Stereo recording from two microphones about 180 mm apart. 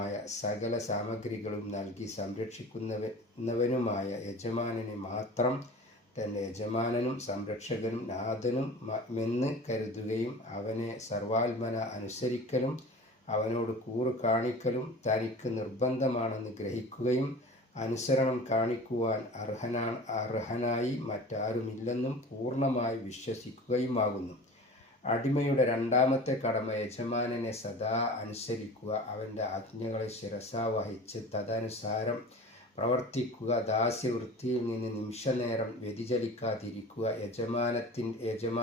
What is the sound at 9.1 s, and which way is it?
Speech, 40° left (ahead or behind).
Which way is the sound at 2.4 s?
35° left (ahead or behind).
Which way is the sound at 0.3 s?
40° left (ahead or behind).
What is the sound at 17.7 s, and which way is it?
Speech, 40° left (ahead or behind).